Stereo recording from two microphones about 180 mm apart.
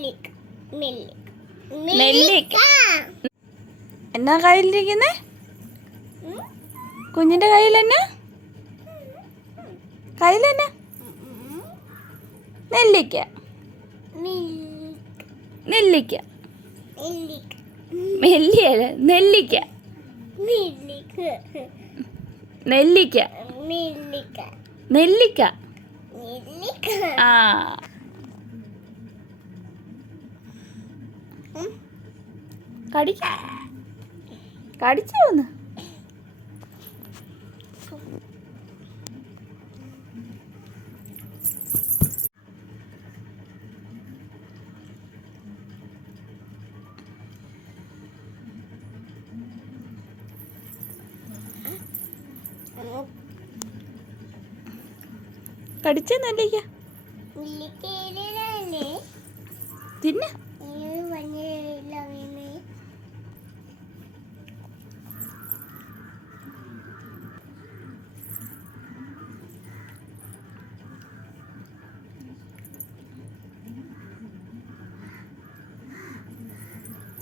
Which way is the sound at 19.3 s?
50° right (ahead or behind).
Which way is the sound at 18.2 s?
45° right (ahead or behind).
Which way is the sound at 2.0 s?
45° right (ahead or behind).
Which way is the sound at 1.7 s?
20° right (ahead or behind).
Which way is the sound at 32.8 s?
25° right (ahead or behind).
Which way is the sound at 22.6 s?
55° right (ahead or behind).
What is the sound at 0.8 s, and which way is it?
A woman's voice, 45° right (ahead or behind).